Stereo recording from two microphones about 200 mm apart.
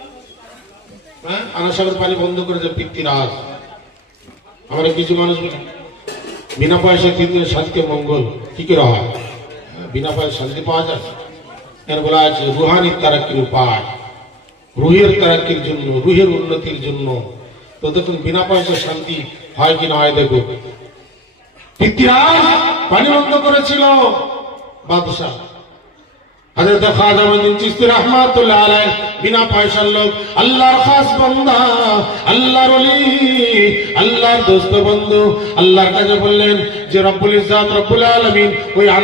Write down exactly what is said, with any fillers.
হ্যাঁ আনাসাগর পানি বন্ধ করে দেয় পিতৃরাজ। আমরা কিছু মানুষ বিনা পয়সা কিন্তু শান্তি মঙ্গল কি করে হয়, বিনা পয়সা শান্তি পাওয়া যায়। এর বলা আছে রুহানি তারাক্কির উপায়, রুহের তারাক্কির জন্য, রুহের উন্নতির জন্য। তো দেখুন বিনা পয়সা শান্তি হয় কি না হয়। দেখো পিতৃরাজ পানি বন্ধ করেছিল বাদশাহ হযরত খাজা মঈনুদ্দিন চিশতি রাহমাতুল্লাহ আলাইহি বিনা পয়সার লোক, আল্লাহর খাস বান্দা, আল্লাহর ওলি, আল্লাহর দোস্ত বন্ধু, আল্লাহর কাছে বললেন যে রব্বুল ইজ্জত রব্বুল আলামিন ওই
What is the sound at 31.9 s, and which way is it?
Music, 30° left (ahead or behind).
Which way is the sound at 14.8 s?
30° left (ahead or behind).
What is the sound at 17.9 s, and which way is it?
A man's voice, 30° left (ahead or behind).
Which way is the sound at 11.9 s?
30° left (ahead or behind).